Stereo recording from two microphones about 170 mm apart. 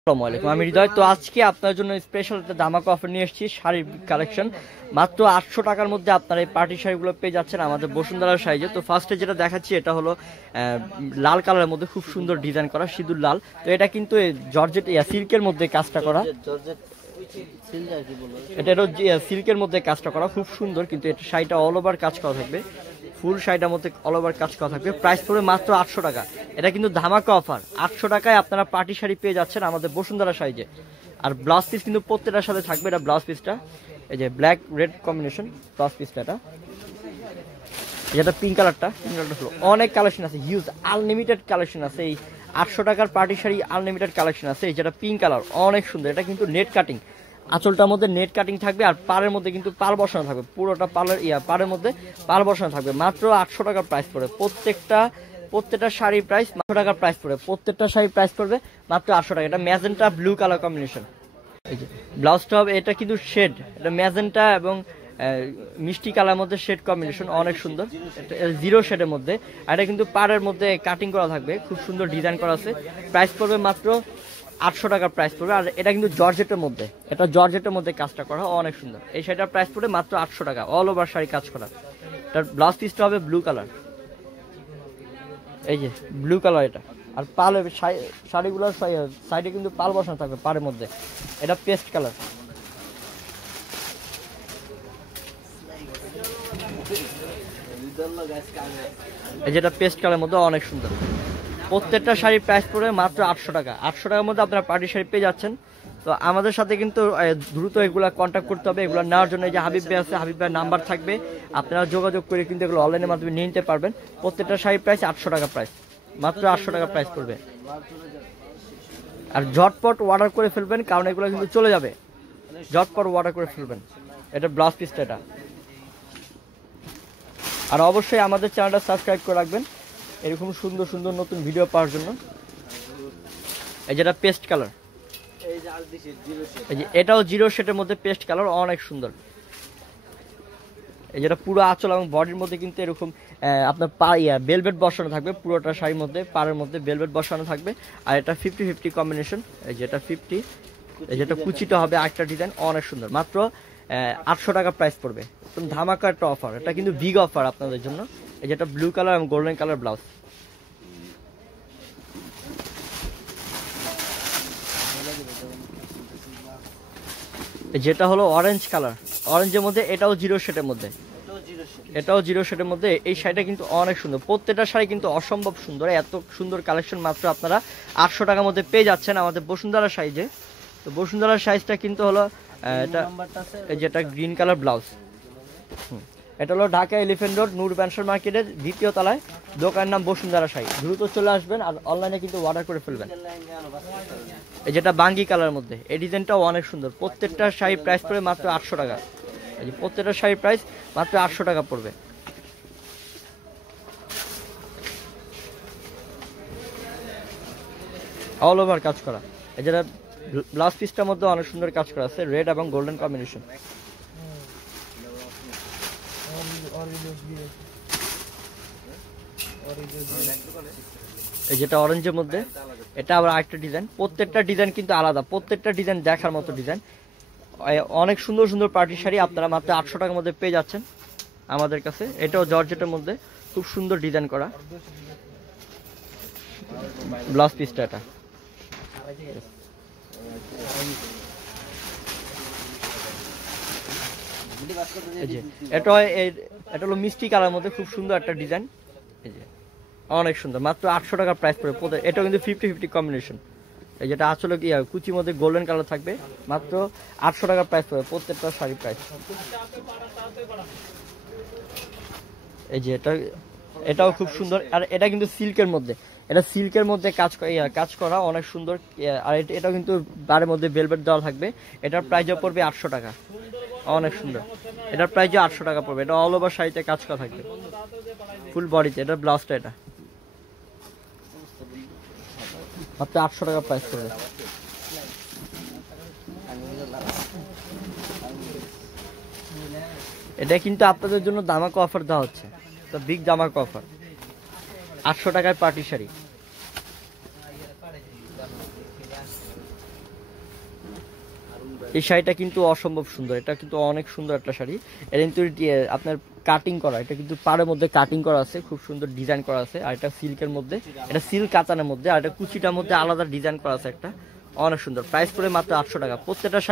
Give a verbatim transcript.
আসসালামু আলাইকুম, আমি হৃদয়। তো আজকে আপনার জন্য স্পেশাল একটা ধামাকা অফার নিয়ে এসেছি, শাড়ির কালেকশন। মাত্র আটশো টাকার মধ্যে আপনারা এই পার্টি শাড়িগুলো পেয়ে যাচ্ছেন আমাদের বসুন্ধরা সাইজে। তো ফার্স্টে যেটা দেখাচ্ছি এটা হলো লাল কালারের মধ্যে খুব সুন্দর ডিজাইন করা, সিঁদুর লাল। তো এটা কিন্তু জর্জেট সিল্কের মধ্যে কাজটা করা, এটা হলো সিল্কের মধ্যে কাজটা করা, খুব সুন্দর। কিন্তু এটা শাড়িটা অল ওভার কাজ করা থাকবে, ফুল শাড়িটার মধ্যে অল ওভার কাজ করা থাকবে। প্রাইস পড়বে মাত্র আটশো টাকা। এটা কিন্তু ধামাকা অফার, আটশো টাকায় আপনারা পার্টি শাড়ি পেয়ে যাচ্ছেন আমাদের বসুন্ধরা সাইজে। আর ব্লাউজ পিস কিন্তু প্রত্যেকটার সাথে থাকবে। এটা ব্লাউজ পিসটা এই যে ব্ল্যাক রেড কম্বিনেশন ব্লাউজ পিসটা, এটা যেটা পিঙ্ক কালারটা, পিঙ্ক কালারটা হলো অনেক কালেকশন আছে, হিউজ আনলিমিটেড কালেকশন আছে। এই আটশো টাকার পার্টি শাড়ি আনলিমিটেড কালেকশন আছে। এই যেটা পিঙ্ক কালার অনেক সুন্দর, এটা কিন্তু নেট কাটিং, আঁচলটার মধ্যে নেট কাটিং থাকবে। আর পাড়ের মধ্যে কিন্তু পাল বসানো থাকবে, পুরোটা পালের ইয়া পাড়ের মধ্যে পাল বসানো থাকবে। মাত্র আটশো টাকার প্রাইস পড়বে প্রত্যেকটা প্রত্যেকটা শাড়ির প্রাইস আটশো টাকার প্রাইস পড়বে প্রত্যেকটা শাড়ির প্রাইস পড়বে মাত্র আটশো টাকা। এটা ম্যাজেন্টা ব্লু কালার কম্বিনেশন। এই যে ব্লাউজটা হবে, এটা কিন্তু শেড, এটা ম্যাজেন্টা এবং মিষ্টি কালার মধ্যে শেড কম্বিনেশন, অনেক সুন্দর, জিরো শেডের মধ্যে। আর এটা কিন্তু পাড়ের মধ্যে কাটিং করা থাকবে, খুব সুন্দর ডিজাইন করা আছে। প্রাইস পড়বে মাত্র আটশো টাকার প্রাইস পড়বে। আর এটা কিন্তু জর্জেটের মধ্যে, এটা জর্জেটের মধ্যে কাজটা করা অনেক সুন্দর। এই শাড়িটার প্রাইস পড়বে মাত্র আটশো টাকা, অল ওভার শাড়ি কাজ করা। এটার ব্লাউজ পিসটা হবে ব্লু কালার, এই যে ব্লু কালার এটা। আর পাল শাড়িগুলোর সাইডে কিন্তু পাল বসানো থাকবে পাড়ের মধ্যে। এটা পেস্ট কালার, এই যেটা পেস্ট কালারের মধ্যে অনেক সুন্দর। প্রত্যেকটা শাড়ির প্রাইস পড়বে মাত্র আটশো টাকা। আটশো টাকার মধ্যে আপনারা পার্টি শাড়ি পেয়ে যাচ্ছেন। তো আমাদের সাথে কিন্তু দ্রুত এগুলো কন্ট্যাক্ট করতে হবে। এগুলো নেওয়ার জন্য এই যে হাবিব ভাই আছে, হাবিব ভাইয়ের নাম্বার থাকবে, আপনারা যোগাযোগ করে কিন্তু এগুলো অনলাইনের মাধ্যমে নিয়ে নিতে পারবেন। প্রত্যেকটা শাড়ির প্রাইস আটশো টাকা, প্রাইস মাত্র আটশো টাকা প্রাইস পড়বে। আর ঝটপট অর্ডার করে ফেলবেন, কারণ এগুলো কিন্তু চলে যাবে, ঝটপট অর্ডার করে ফেলবেন। এটা ব্লাউজ পিসটা এটা। আর অবশ্যই আমাদের চ্যানেলটা সাবস্ক্রাইব করে রাখবেন এরকম সুন্দর সুন্দর নতুন ভিডিও পাওয়ার জন্য। এই যেটা পেস্ট কালার, এই যে এটাও জিরো শেডের মধ্যে পেস্ট কালার, অনেক সুন্দর। এই যেটা পুরো আঁচল এবং বডির মধ্যে কিন্তু এরকম আপনার পা ইয়া বেলভেট বসানো থাকবে, পুরোটা শাড়ির মধ্যে পাড়ের মধ্যে বেলভেট বসানো থাকবে। আর এটা ফিফটি ফিফটি কম্বিনেশন, এই যেটা ফিফটি, এই যেটা কুচিটা হবে আরেকটা ডিজাইন, অনেক সুন্দর। মাত্র আটশো টাকা প্রাইস পড়বে, একদম ধামাকা একটা অফার। এটা কিন্তু বিগ অফার আপনাদের জন্য। এই যেটা ব্লু কালার এবং গোল্ডেন কালার ব্লাউজ, যেটা হলো অরেঞ্জ কালার, অরেঞ্জের মধ্যে এটাও জিরো শেডের মধ্যে, এটাও জিরো শেডের মধ্যে। এই শাড়িটা কিন্তু অনেক সুন্দর, প্রত্যেকটা শাড়ি কিন্তু অসম্ভব সুন্দর। এত সুন্দর কালেকশন মাত্র আপনারা আটশো টাকার মধ্যে পেয়ে যাচ্ছেন আমাদের বসুন্ধরা সাইজে। তো বসুন্ধরার সাইজটা কিন্তু হলো এটা, যেটা গ্রিন কালার ব্লাউজ। এটা হলো ঢাকা এলিফ্যান্ট রোড নূর প্যান্সন মার্কেটের দ্বিতীয় তলায়, দোকানের নাম বসুন্ধরা শাড়ি। দ্রুত চলে আসবেন আর অনলাইনে কিন্তু অর্ডার করে ফেলবেন। এই যেটা বাঙ্গি কালার মধ্যে, এই ডিজাইনটাও অনেক সুন্দর। প্রত্যেকটা শাড়ির প্রাইস পড়বে মাত্র আটশো টাকা। এই যে প্রত্যেকটা শাড়ির প্রাইস মাত্র আটশো টাকা পড়বে। অল ওভার কাজ করা। এই যেটা ব্লাউজ পিসটার মধ্যে অনেক সুন্দর কাজ করা আছে, রেড এবং গোল্ডেন কম্বিনেশন। এই যেটা অরেঞ্জের মধ্যে, এটা আবার আরেকটা ডিজাইন। প্রত্যেকটা ডিজাইন কিন্তু আলাদা, প্রত্যেকটা ডিজাইন দেখার মতো ডিজাইন। অনেক সুন্দর সুন্দর পার্টি শাড়ি আপনারা মাত্র আটশো টাকার মধ্যে পেয়ে যাচ্ছেন আমাদের কাছে। এটাও জর্জেটের মধ্যে খুব সুন্দর ডিজাইন করা ব্লাউজ পিসটা। এটা এটা এটা হলো মিষ্টি কালার মধ্যে খুব সুন্দর একটা ডিজাইন, অনেক সুন্দর। মাত্র আটশো টাকা প্রাইস পড়বে। এটা কিন্তু ফিফটি ফিফটি কম্বিনেশন। এই যেটা আসলে কি কুচির মধ্যে গোল্ডেন কালার থাকবে, মাত্র আটশো টাকা প্রাইস পড়বে প্রত্যেকটা শাড়ি প্রাইস। এই যে এটা, এটাও খুব সুন্দর। আর এটা কিন্তু সিল্কের মধ্যে, এটা সিল্কের মধ্যে কাজ কাজ করা অনেক সুন্দর। আর এটাও কিন্তু বারের মধ্যে ভেলভেট দেওয়া থাকবে। এটার প্রাইসও পড়বে আটশো টাকা, অনেক সুন্দর। এটার প্রাইসও আটশো টাকা পড়বে। এটা অল ওভার শাড়িতে কাজ করা থাকবে ফুল বডিতে। এটার ব্লাউজটা এটা মাত্র আটশো টাকা প্রাইস পড়বে। এটা কিন্তু আপনাদের জন্য দামাকা অফার দেওয়া হচ্ছে, তো বিগ দামাকা অফার। আটশো টাকায় পার্টি শাড়ি। এই শাড়িটা কিন্তু অসম্ভব সুন্দর, এটা কিন্তু অনেক সুন্দর একটা শাড়ি। এটা কিন্তু আপনার কাটিং করা, এটা কিন্তু পাড়ের মধ্যে কাটিং করা আছে, খুব সুন্দর ডিজাইন করা আছে। আর এটা সিল্কের মধ্যে, এটা সিল্ক কাতানের মধ্যে। আর এটা কুচিটার মধ্যে আলাদা ডিজাইন করা আছে একটা, অনেক সুন্দর। প্রাইস পড়ে মাত্র আটশো টাকা প্রত্যেকটা।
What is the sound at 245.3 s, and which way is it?
Speech, 5° left (ahead or behind).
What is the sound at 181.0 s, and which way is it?
Speech, 10° right (ahead or behind).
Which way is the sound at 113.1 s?
5° left (ahead or behind).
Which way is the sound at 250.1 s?
5° left (ahead or behind).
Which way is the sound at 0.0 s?
Centre (ahead or behind).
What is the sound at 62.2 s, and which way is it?
Speech, 5° left (ahead or behind).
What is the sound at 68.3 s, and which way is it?
A man's voice, 5° left (ahead or behind).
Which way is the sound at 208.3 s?
10° left (ahead or behind).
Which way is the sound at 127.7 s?
10° left (ahead or behind).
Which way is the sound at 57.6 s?
30° left (ahead or behind).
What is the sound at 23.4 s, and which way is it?
A man's voice, centre (ahead or behind).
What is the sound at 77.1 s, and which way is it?
Speech, 35° left (ahead or behind).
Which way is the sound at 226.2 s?
10° left (ahead or behind).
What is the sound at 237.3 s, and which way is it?
Speech, centre (ahead or behind).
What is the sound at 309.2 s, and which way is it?
Speech, 10° left (ahead or behind).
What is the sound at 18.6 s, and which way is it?
A man's voice, 5° left (ahead or behind).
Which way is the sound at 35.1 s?
15° left (ahead or behind).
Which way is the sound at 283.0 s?
20° left (ahead or behind).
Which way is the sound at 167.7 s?
5° left (ahead or behind).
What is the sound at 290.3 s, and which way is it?
Speech, 5° left (ahead or behind).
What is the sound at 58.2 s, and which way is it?
Speech, 10° left (ahead or behind).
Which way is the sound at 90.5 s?
10° left (ahead or behind).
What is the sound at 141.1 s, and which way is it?
Speech, 5° left (ahead or behind).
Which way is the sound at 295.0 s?
10° right (ahead or behind).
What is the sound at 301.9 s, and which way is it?
Speech, 10° left (ahead or behind).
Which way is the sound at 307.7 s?
30° left (ahead or behind).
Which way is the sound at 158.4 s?
5° left (ahead or behind).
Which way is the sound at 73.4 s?
15° right (ahead or behind).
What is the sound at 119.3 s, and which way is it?
Speech, 15° left (ahead or behind).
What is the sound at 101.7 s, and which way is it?
Speech, centre (ahead or behind).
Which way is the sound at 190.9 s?
20° left (ahead or behind).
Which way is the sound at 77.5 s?
15° left (ahead or behind).